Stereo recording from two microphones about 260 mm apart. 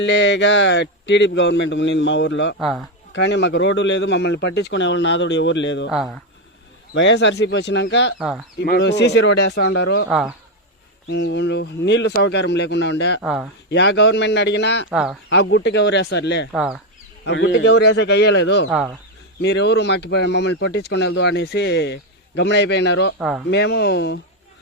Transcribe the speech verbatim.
ఎమ్మెల్యేగా TDP government ఉంది మా ఊర్లో, కానీ మాకు రోడ్డు లేదు, మమ్మల్ని పట్టించుకునే వాళ్ళు నాదోడు ఎవరు లేదు. వైఎస్ఆర్సీపీ వచ్చినాక ఇప్పుడు సీసీ రోడ్ వేస్తా ఉన్నారు, నీళ్లు సౌకర్యం లేకుండా ఉండే. యా గవర్నమెంట్ అడిగినా ఆ గుట్టుకి ఎవరు వేస్తారులే, ఆ గుట్టుకి ఎవరు వేసాక అయ్యలేదు, మీరెవరు మాకు మమ్మల్ని పట్టించుకునేది అనేసి గమనైపోయినారు. మేము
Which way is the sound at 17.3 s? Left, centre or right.
Left.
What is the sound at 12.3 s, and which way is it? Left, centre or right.
A man's voice, left.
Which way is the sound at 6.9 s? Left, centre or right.
Left.